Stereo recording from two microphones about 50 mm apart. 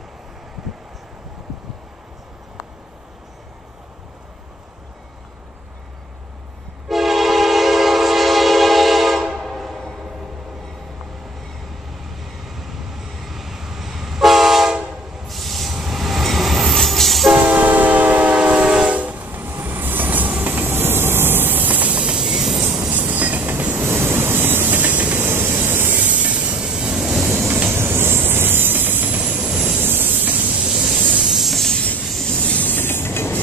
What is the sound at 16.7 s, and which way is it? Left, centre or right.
Train, centre.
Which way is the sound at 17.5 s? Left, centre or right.
Right.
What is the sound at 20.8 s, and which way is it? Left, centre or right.
Vehicle, right.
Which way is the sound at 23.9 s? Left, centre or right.
Right.